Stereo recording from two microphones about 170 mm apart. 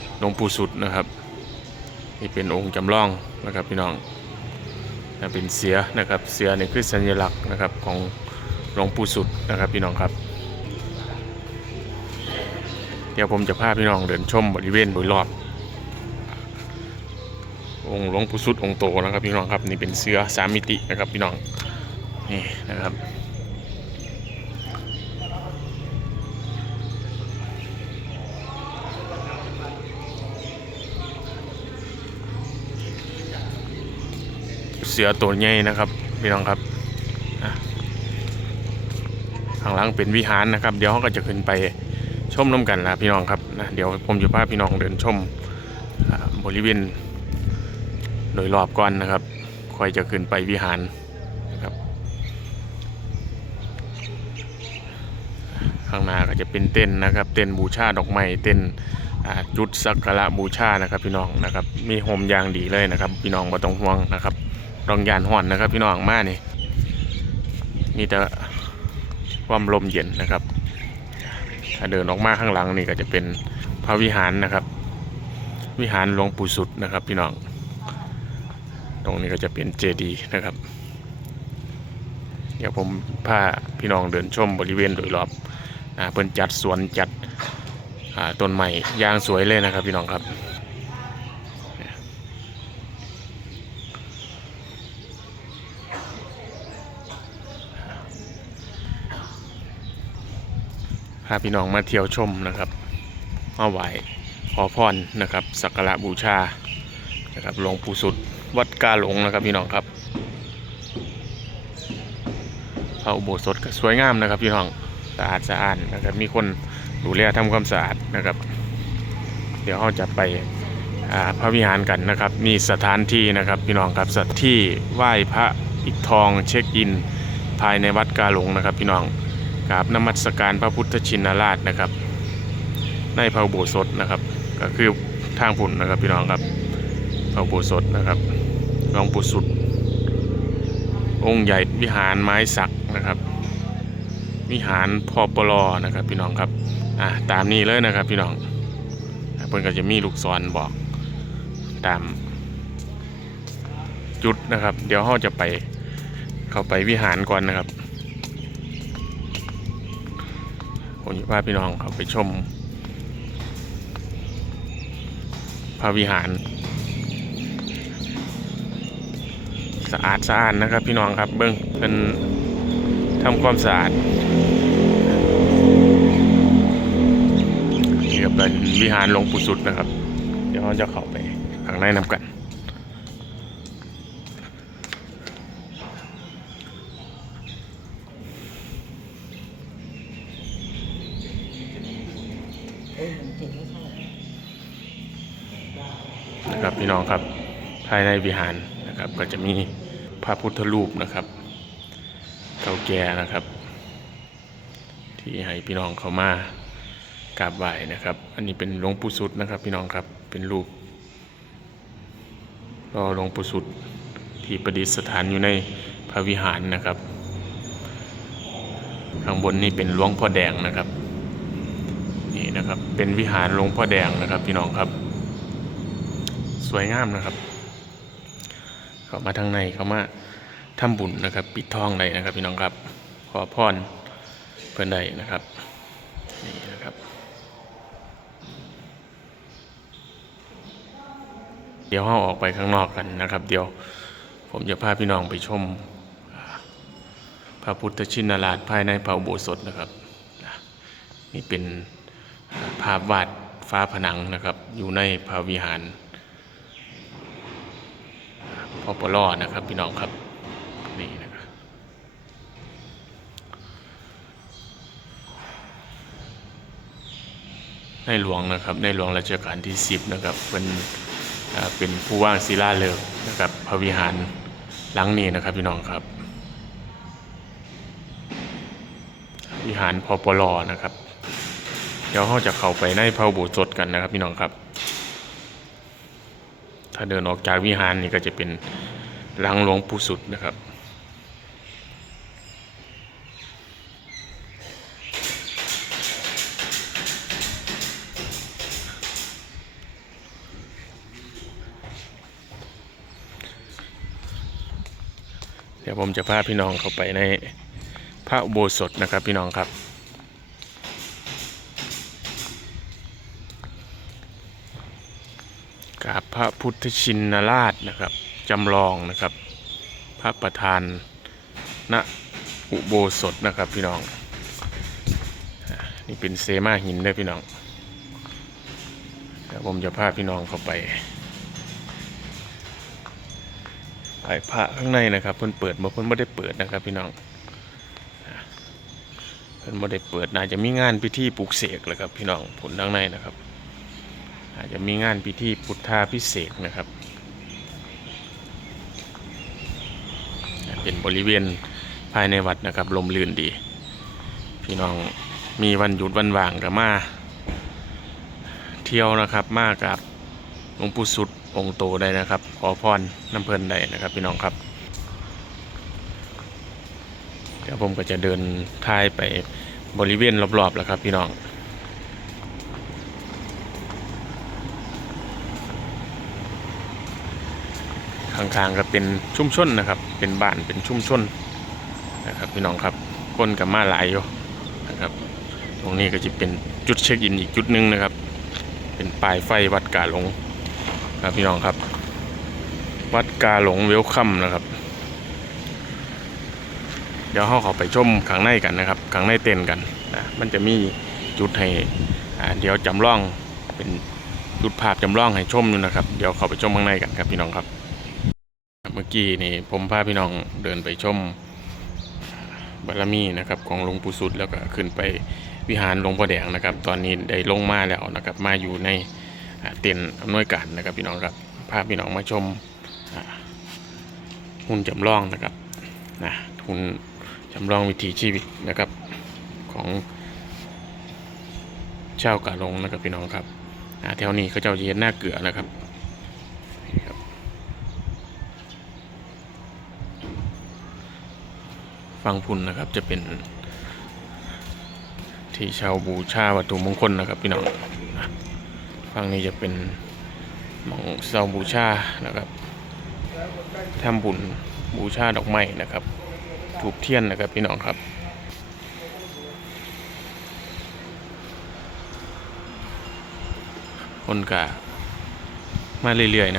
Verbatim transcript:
หลวงปู่สุดนะครับนี่เป็นองค์จำลองนะครับพี่น้องเป็นเสือนะครับเสือนี่คือสัญลักษณ์นะครับของหลวงปู่สุดนะครับพี่น้องครับเดี๋ยวผมจะพาพี่น้องเดินชมบริเวณโดยรอบองค์หลวงปู่สุดองค์โตนะครับพี่น้องครับนี่เป็นเสือสามมิตินะครับพี่น้องนี่นะครับเสือตัวใหญ่นะครับพี่น้องครับข้างหลังเป็นวิหารนะครับเดี๋ยวเขาก็จะขึ้นไปชมน้ำกันนะพี่น้องครับนะเดี๋ยวผมจะพาพี่น้องเดินชมบริเวณโดยรอบก่อนนะครับค่อยจะขึ้นไปวิหารนะครับข้างหน้าก็จะเป็นเต็นท์นะครับเต็นท์บูชาดอกไม้เต็นท์จุดสักการะบูชานะครับพี่น้องนะครับมีโฮมยางดีเลยนะครับพี่น้องบ่ต้องห่วงนะครับรองยานห่อนนะครับพี่น้องมานี่มีแต่ความลมเย็นนะครับถ้าเดินออกมาข้างหลังนี่ก็จะเป็นพระวิหารนะครับวิหารหลวงปู่สุดนะครับพี่น้องตรงนี้ก็จะเป็นเจดีย์นะครับเดี๋ยวผมพาพี่น้องเดินชมบริเวณโดยรอบนะเพิ่นจัดสวนจัดต้นไม้ยางสวยเลยนะครับพี่น้องครับพาพี่น้องมาเที่ยวชมนะครับมาไหว้ขอพรนะครับสักการะบูชานะครับหลวงปู่สุดวัดกาหลงนะครับพี่น้องครับพระอุโบสถก็สวยงามนะครับพี่น้องสะอาดสะอาดนะครับมีคนดูแลทำความสะอาดนะครับเดี๋ยวเราจะไปพระวิหารกันนะครับมีสถานที่นะครับพี่น้องครับสถานที่ไหว้พระปิดทองเช็คอินภายในวัดกาหลงนะครับพี่น้องกราบนมัสการพระพุทธชินราชนะครับในพระอุโบสถนะครับก็คือทางผุ่นนะครับพี่น้องครับพระอุโบสถนะครับหลวงปู่สุดองค์ใหญ่วิหารไม้สักนะครับวิหารพอปลอนะครับพี่น้องครับอ่าตามนี้เลยนะครับพี่น้องเพิ่นก็จะมีลูกศรบอกตามจุดนะครับเดี๋ยวเราจะไปเข้าไปวิหารก่อนนะครับผมจะพาพี่น้องเข้าไปชมพระวิหารสะอาดสะอาดนะครับพี่น้องครับเบิ้งเป็นทำความสะอาดนี่ก็เป็นวิหารหลวงปู่สุดนะครับเดี๋ยวเราจะเข้าไปข้างในนำกันนะครับพี่น้องครับภายในวิหารนะครับก็จะมีพระพุทธรูปนะครับเก่าแก่นะครับที่ให้พี่น้องเข้ามากราบไหว้นะครับอันนี้เป็นหลวงปู่สุดนะครับพี่น้องครับเป็นรูปรอหลวงปู่สุดที่ประดิษฐานอยู่ในพระวิหารนะครับข้างบนนี่เป็นหลวงพ่อแดงนะครับนี่นะครับเป็นวิหารหลวงพ่อแดงนะครับพี่น้องครับสวยงามนะครับเข้ามาทางในเข้ามาทำบุญนะครับปิดทองได้นะครับพี่น้องครับขอพรเพื่อนได้นะครับนี่นะครับ เดี๋ยวเราออกไปข้างนอกกันนะครับเดี๋ยวผมจะพาพี่น้องไปชมพระพุทธชินราชภายในพระอุโบสถนะครับนี่เป็นภาพวาดฟ้าผนังนะครับอยู่ในพระวิหารพ่อปลอนะครับพี่น้องครับนี่นะครับในหลวงนะครับในหลวงรัชกาลที่สิบนะครับเป็นเป็นผู้วางศิลาฤกษ์นะครับพระวิหารหลังนี้นะครับพี่น้องครับวิหารพ่อปลอนะครับเดี๋ยวเราจะเข้าไปในพระอุโบสถกันนะครับพี่น้องครับถ้าเดินออกจากวิหารนี่ก็จะเป็นหลังหลวงปู่สุดนะครับเดี๋ยวผมจะพาพี่น้องเข้าไปในพระอุโบสถนะครับพี่น้องครับกราบพระพุทธชินราชนะครับจำลองนะครับพระประธานณอุโบสถนะครับพี่น้องนี่เป็นเสมาหินด้วยพี่น้องเดี๋ยวผมจะพาพี่น้องเข้าไปไหว้พระข้างในนะครับเพิ่นเปิดบ่เพิ่นไม่ได้เปิดนะครับพี่น้องเพิ่นไม่ได้เปิดน่าจะมีงานพิธีปลุกเสกเลยครับพี่น้องผลข้างในนะครับอาจจะมีงานพิธีพุทธาภิเษกนะครับเป็นบริเวณภายในวัดนะครับลมลื่นดีพี่น้องมีวันหยุดวันว่างก็มาเที่ยวนะครับมากับหลวงปู่สุดองค์โตได้นะครับขอพรน้ำเพลินได้นะครับพี่น้องครับเดี๋ยวผมก็จะเดินทายไปบริเวณรอบๆแล้วครับพี่น้องข้างๆก็เป็นชุมชนนะครับเป็นบ้านเป็นชุมชนนะครับพี่น้องครับคนกับมาหลายอยู่นะครับตรงนี้ก็จะเป็นจุดเช็คอินอีกจุดหนึ่งนะครับเป็นป้ายไฟวัดกาหลงครับพี่น้องครับวัดกาหลงเวลคัมนะครับเดี๋ยวเราเข้าไปชมข้างในกันนะครับข้างในเต็นท์กันนะมันจะมีจุดให้เดี๋ยวจำลองเป็นจุดภาพจำลองให้ชมอยู่นะครับเดี๋ยวเข้าไปชมข้างในกันครับพี่น้องครับเมื่อกี้นี่ผมพาพี่น้องเดินไปชมบารมีนะครับของหลวงปู่สุดแล้วก็ขึ้นไปวิหารหลวงพ่อแดงนะครับตอนนี้ได้ลงมาแล้วนะครับมาอยู่ในเต็นท์อำนวยการนะครับพี่น้องครับพาพี่น้องมาชมหุ่นจำลองนะครับนะหุ่นจำลองวิถีชีวิตนะครับของชาวกาหลงนะครับพี่น้องครับแถวนี้เขาเจ้าเย็นหน้าเกลือนะครับฟังพุ่นนะครับจะเป็นที่ชาวบูชาวัตถุมงคลนะครับพี่น้องฟังนี้จะเป็นหม่องเสาบูชานะครับทำบุญบูชาดอกไม้นะครับถูกเทียนนะครับพี่น้องครับคนกะมาเรื่อยๆนะ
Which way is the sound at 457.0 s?
5° right (ahead or behind).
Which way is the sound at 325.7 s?
5° left (ahead or behind).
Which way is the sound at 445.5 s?
5° left (ahead or behind).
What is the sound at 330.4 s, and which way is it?
Speech, centre (ahead or behind).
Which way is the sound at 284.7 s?
35° left (ahead or behind).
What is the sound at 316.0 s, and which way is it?
Speech, centre (ahead or behind).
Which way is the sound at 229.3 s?
25° left (ahead or behind).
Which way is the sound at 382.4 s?
Centre (ahead or behind).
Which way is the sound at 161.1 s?
15° left (ahead or behind).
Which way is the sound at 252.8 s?
5° right (ahead or behind).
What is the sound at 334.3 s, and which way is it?
Wind chime, 10° right (ahead or behind).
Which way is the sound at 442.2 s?
Centre (ahead or behind).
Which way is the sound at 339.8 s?
5° left (ahead or behind).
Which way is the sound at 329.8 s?
15° left (ahead or behind).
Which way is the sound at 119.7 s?
15° left (ahead or behind).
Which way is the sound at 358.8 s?
5° left (ahead or behind).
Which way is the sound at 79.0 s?
5° left (ahead or behind).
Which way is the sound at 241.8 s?
5° left (ahead or behind).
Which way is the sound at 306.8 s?
15° right (ahead or behind).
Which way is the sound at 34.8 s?
Centre (ahead or behind).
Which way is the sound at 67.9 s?
5° right (ahead or behind).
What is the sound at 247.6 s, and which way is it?
A man's voice, 5° right (ahead or behind).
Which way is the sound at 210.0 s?
5° left (ahead or behind).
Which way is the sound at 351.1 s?
Centre (ahead or behind).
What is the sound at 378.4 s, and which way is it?
Speech, 5° left (ahead or behind).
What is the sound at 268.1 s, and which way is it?
Speech, centre (ahead or behind).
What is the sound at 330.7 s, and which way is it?
Speech, 10° left (ahead or behind).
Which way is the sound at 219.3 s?
5° left (ahead or behind).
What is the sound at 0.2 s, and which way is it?
Speech, centre (ahead or behind).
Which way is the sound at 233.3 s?
15° left (ahead or behind).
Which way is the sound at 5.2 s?
Centre (ahead or behind).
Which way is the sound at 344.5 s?
15° left (ahead or behind).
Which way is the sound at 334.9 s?
Centre (ahead or behind).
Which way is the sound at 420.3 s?
5° left (ahead or behind).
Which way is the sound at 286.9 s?
10° left (ahead or behind).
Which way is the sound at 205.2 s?
5° left (ahead or behind).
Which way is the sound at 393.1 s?
10° left (ahead or behind).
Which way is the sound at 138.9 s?
5° right (ahead or behind).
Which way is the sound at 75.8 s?
5° left (ahead or behind).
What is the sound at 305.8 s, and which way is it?
Speech, 5° left (ahead or behind).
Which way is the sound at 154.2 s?
10° left (ahead or behind).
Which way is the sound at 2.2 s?
Centre (ahead or behind).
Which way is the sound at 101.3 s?
5° left (ahead or behind).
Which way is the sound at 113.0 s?
5° left (ahead or behind).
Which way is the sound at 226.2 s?
Centre (ahead or behind).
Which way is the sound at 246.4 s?
5° right (ahead or behind).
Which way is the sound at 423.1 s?
Centre (ahead or behind).